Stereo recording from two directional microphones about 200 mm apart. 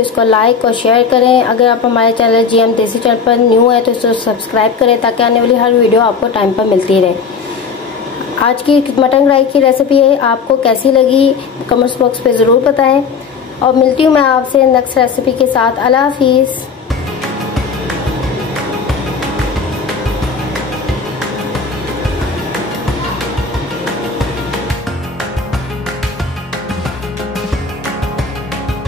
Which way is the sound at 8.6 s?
25° left (ahead or behind).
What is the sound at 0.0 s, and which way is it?
A woman's voice, 25° left (ahead or behind).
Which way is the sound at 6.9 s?
30° left (ahead or behind).